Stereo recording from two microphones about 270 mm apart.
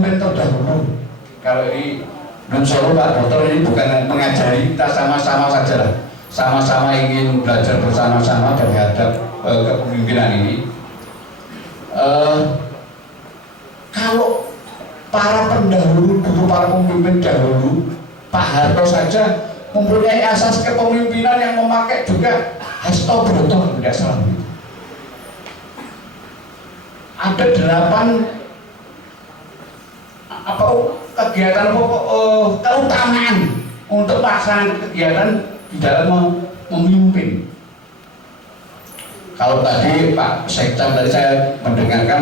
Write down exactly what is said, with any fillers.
Dokter udah ngomong kalau ini non solo Pak Dokter ini bukan mengajari, kita sama-sama saja lah, sama-sama ingin belajar bersama-sama terhadap uh, kepemimpinan ini. Uh, kalau para pendahulu dulu, para pemimpin dahulu, Pak Harto saja mempunyai asas kepemimpinan yang memakai juga Hasto Broto, tidak salah. Ada delapan apa kegiatan uh, keutamaan untuk pelaksanaan kegiatan di dalam memimpin. Kalau tadi Pak Sekda tadi saya mendengarkan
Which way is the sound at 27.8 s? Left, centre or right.
Centre.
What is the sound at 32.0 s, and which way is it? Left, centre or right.
A man's voice, centre.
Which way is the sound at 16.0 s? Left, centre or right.
Centre.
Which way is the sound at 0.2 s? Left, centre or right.
Centre.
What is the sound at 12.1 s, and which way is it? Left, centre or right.
A man's voice, centre.